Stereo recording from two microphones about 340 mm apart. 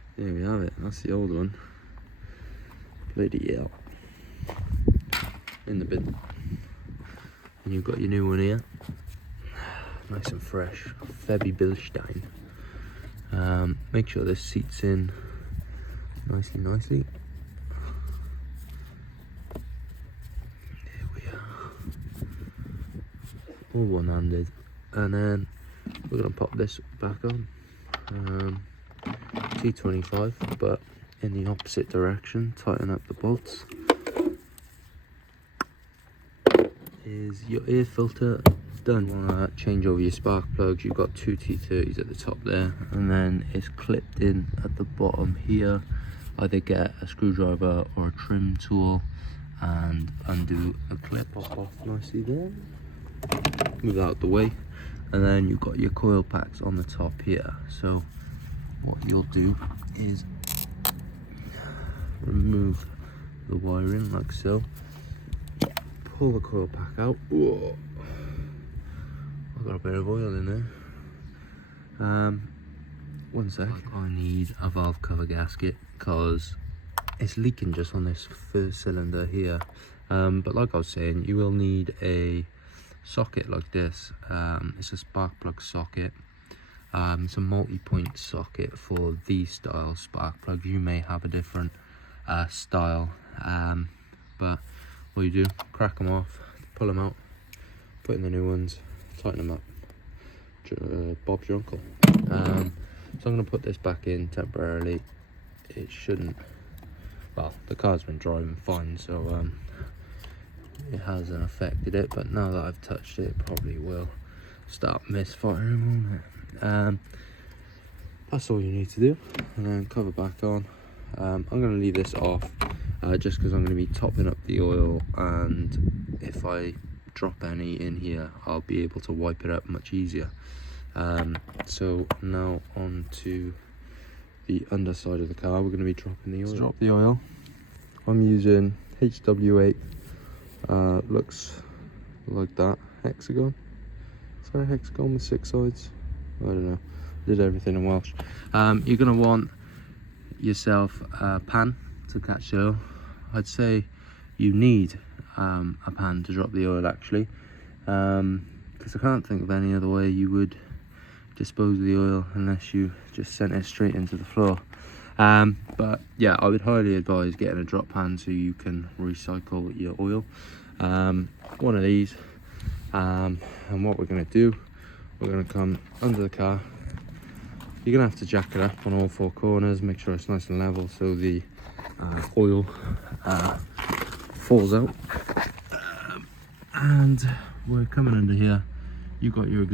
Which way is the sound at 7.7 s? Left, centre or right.
Centre.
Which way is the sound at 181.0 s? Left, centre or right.
Right.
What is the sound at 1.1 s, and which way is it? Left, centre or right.
Speech, right.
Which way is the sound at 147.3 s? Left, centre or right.
Centre.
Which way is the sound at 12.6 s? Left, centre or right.
Centre.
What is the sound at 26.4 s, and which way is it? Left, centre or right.
Speech, right.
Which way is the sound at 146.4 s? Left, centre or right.
Right.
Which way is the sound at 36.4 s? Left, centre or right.
Centre.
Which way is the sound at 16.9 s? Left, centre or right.
Right.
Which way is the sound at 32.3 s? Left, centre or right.
Centre.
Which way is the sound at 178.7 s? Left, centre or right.
Right.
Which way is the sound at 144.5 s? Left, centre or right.
Right.